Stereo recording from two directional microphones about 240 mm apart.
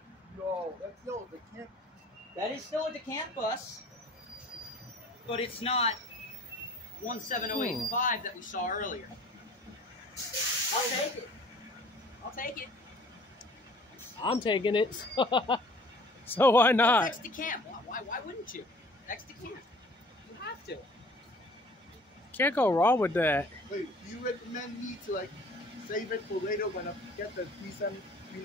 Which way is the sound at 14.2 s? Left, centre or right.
Left.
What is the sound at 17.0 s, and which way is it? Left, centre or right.
A woman's voice, left.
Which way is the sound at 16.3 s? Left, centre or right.
Centre.